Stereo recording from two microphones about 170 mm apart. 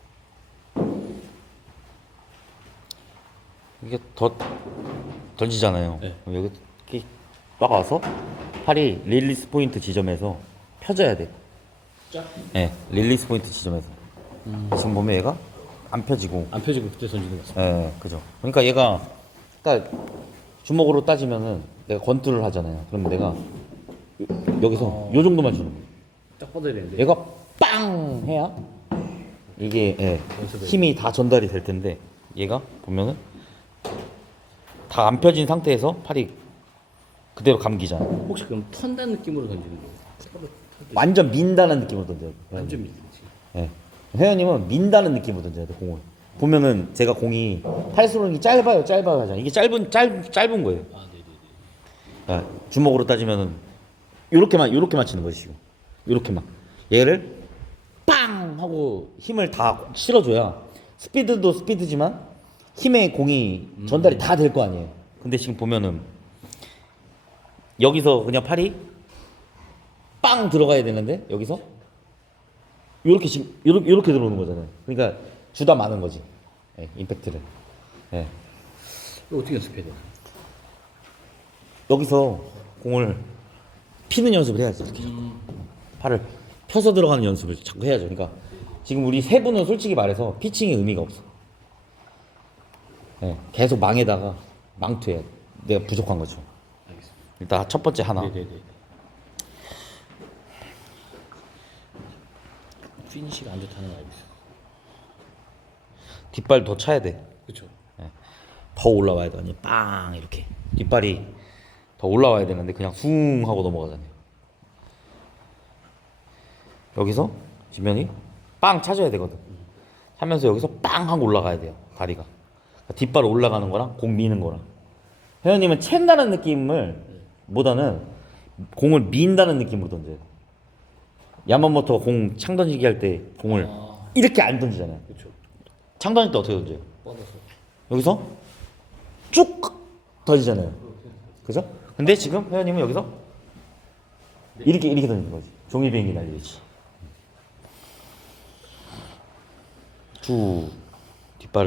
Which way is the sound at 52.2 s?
15° right (ahead or behind).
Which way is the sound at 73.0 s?
35° right (ahead or behind).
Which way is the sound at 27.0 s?
30° right (ahead or behind).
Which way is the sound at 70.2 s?
35° right (ahead or behind).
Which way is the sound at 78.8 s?
60° right (ahead or behind).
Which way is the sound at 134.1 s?
20° right (ahead or behind).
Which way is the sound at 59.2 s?
20° right (ahead or behind).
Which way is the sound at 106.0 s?
Centre (ahead or behind).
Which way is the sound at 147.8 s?
Centre (ahead or behind).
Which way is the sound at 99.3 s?
Centre (ahead or behind).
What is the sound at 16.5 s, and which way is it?
Speech, 30° right (ahead or behind).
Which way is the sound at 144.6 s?
15° right (ahead or behind).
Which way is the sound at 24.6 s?
30° right (ahead or behind).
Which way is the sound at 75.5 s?
25° right (ahead or behind).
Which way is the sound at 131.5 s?
15° right (ahead or behind).